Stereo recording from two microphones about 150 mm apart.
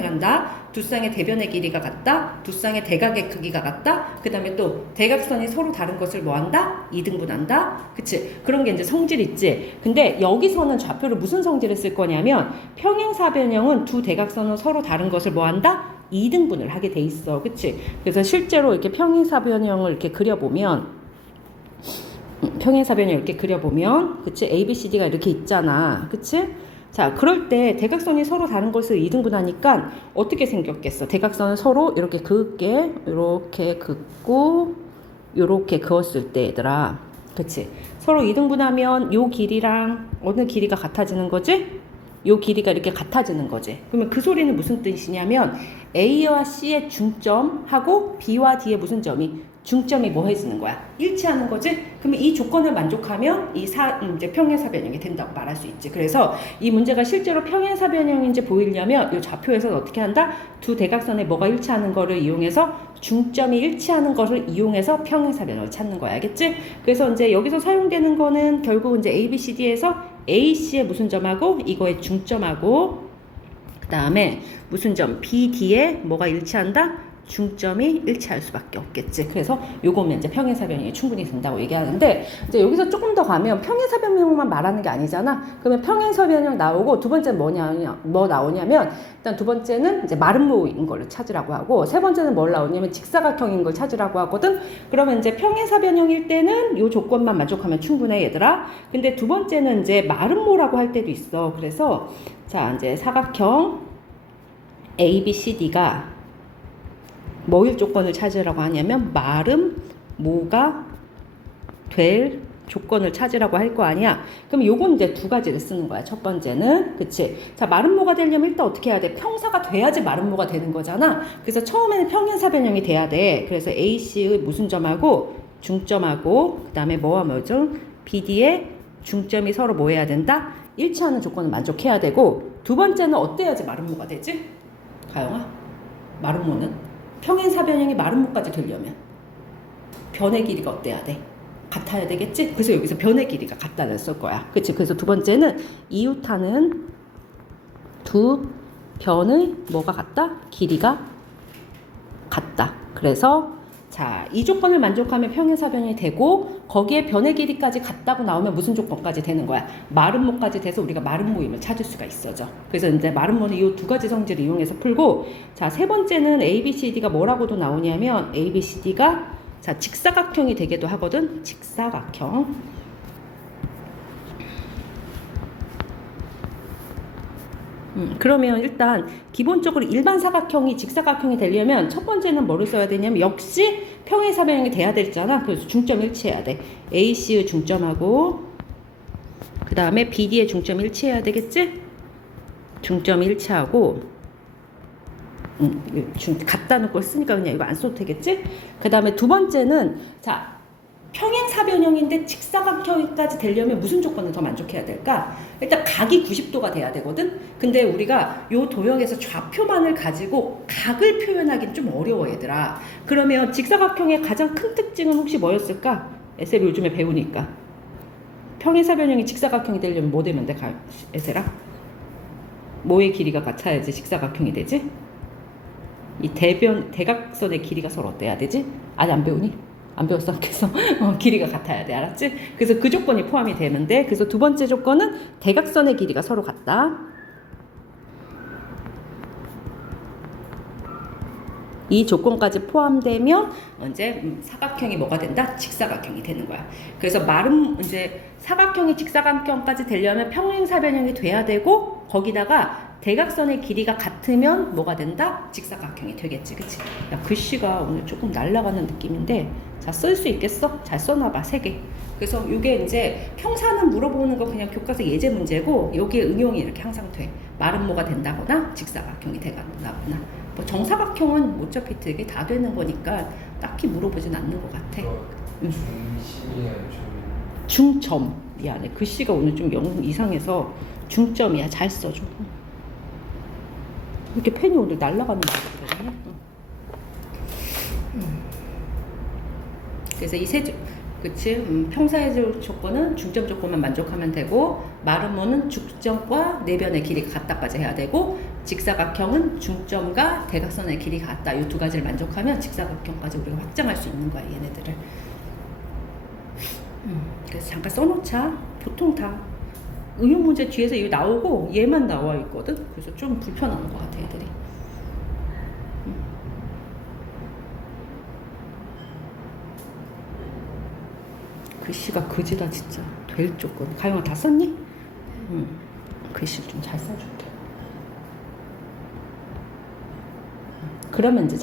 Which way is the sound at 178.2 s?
40° left (ahead or behind).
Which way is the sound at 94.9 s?
40° left (ahead or behind).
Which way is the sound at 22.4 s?
30° left (ahead or behind).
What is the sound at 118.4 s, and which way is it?
A woman's voice, 30° left (ahead or behind).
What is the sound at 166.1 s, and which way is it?
A woman's voice, 40° left (ahead or behind).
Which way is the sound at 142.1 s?
45° left (ahead or behind).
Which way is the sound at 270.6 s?
60° left (ahead or behind).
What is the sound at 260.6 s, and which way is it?
A woman's voice, 45° left (ahead or behind).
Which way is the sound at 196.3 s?
50° left (ahead or behind).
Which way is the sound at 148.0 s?
30° left (ahead or behind).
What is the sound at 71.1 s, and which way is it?
A woman's voice, 45° left (ahead or behind).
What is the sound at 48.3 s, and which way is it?
A woman's voice, 50° left (ahead or behind).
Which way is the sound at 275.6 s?
60° left (ahead or behind).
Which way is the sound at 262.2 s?
60° left (ahead or behind).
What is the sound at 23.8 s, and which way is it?
A woman's voice, 40° left (ahead or behind).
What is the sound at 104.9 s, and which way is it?
Speech, 35° left (ahead or behind).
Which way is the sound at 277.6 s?
40° left (ahead or behind).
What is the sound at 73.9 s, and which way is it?
A woman's voice, 45° left (ahead or behind).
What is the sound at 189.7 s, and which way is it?
A woman's voice, 45° left (ahead or behind).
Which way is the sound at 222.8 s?
45° left (ahead or behind).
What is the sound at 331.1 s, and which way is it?
A woman's voice, 40° left (ahead or behind).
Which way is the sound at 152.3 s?
35° left (ahead or behind).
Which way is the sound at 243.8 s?
55° left (ahead or behind).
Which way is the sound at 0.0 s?
65° left (ahead or behind).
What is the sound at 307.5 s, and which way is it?
A woman's voice, 60° left (ahead or behind).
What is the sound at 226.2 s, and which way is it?
A woman's voice, 50° left (ahead or behind).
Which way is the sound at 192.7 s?
40° left (ahead or behind).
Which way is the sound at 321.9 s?
55° left (ahead or behind).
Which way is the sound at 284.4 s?
45° left (ahead or behind).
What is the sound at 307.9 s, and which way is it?
A woman's voice, 60° left (ahead or behind).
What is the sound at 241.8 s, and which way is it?
A woman's voice, 35° left (ahead or behind).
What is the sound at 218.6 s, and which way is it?
A woman's voice, 50° left (ahead or behind).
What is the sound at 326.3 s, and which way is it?
A woman's voice, 50° left (ahead or behind).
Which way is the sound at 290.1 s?
60° left (ahead or behind).